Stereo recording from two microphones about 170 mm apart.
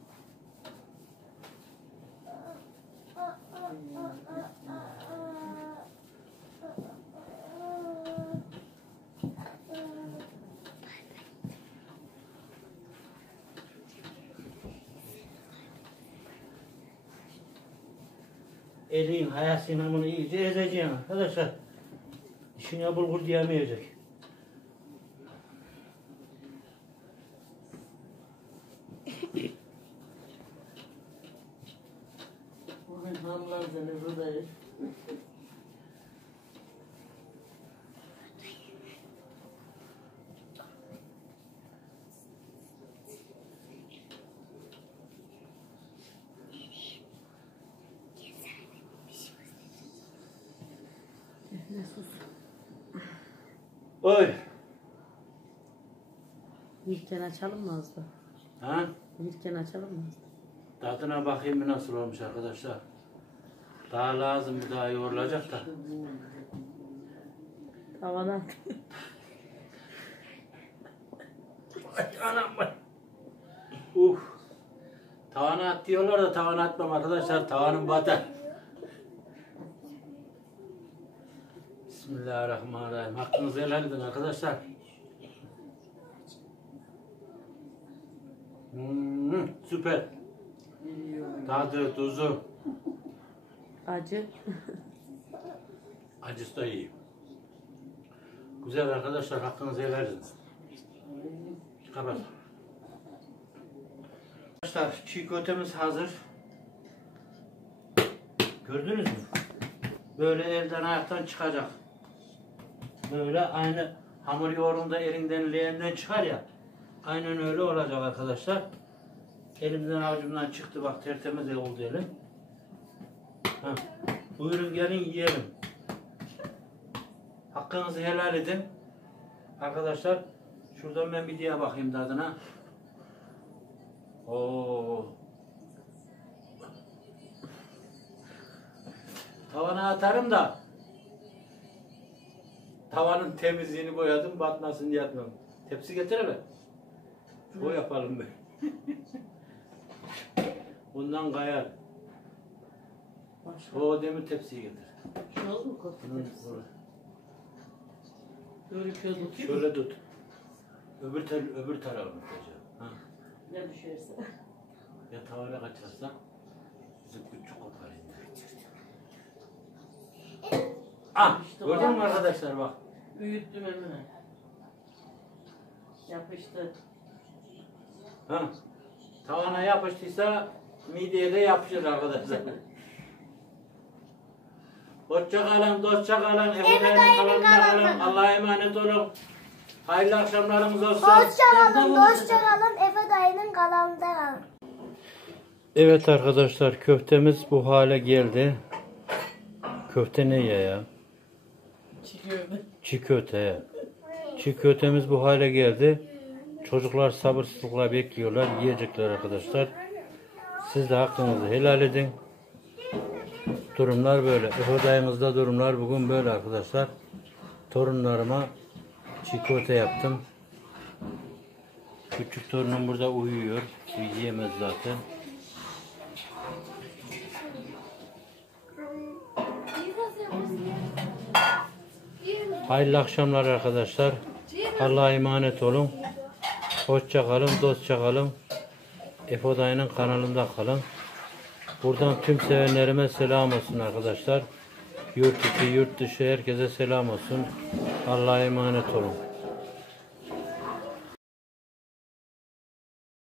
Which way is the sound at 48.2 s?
50° left (ahead or behind).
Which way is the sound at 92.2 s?
Centre (ahead or behind).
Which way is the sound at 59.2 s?
20° right (ahead or behind).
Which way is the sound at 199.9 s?
10° right (ahead or behind).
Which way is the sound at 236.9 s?
10° right (ahead or behind).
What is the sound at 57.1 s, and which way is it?
Speech, 20° right (ahead or behind).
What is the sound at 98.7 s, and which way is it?
Speech, centre (ahead or behind).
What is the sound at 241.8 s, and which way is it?
Speech, 10° right (ahead or behind).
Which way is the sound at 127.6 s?
5° right (ahead or behind).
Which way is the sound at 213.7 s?
10° right (ahead or behind).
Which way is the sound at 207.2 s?
10° right (ahead or behind).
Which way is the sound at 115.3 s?
5° right (ahead or behind).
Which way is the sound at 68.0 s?
15° right (ahead or behind).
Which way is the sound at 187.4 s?
45° left (ahead or behind).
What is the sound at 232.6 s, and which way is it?
Speech, 10° right (ahead or behind).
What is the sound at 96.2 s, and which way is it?
Speech, centre (ahead or behind).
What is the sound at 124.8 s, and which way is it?
A man's voice, 10° right (ahead or behind).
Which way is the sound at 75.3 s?
Centre (ahead or behind).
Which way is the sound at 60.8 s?
Centre (ahead or behind).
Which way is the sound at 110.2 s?
10° right (ahead or behind).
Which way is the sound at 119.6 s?
10° right (ahead or behind).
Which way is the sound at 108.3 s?
10° right (ahead or behind).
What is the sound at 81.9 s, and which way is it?
Speech, centre (ahead or behind).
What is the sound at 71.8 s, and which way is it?
Chuckle, 50° left (ahead or behind).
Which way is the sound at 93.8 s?
15° right (ahead or behind).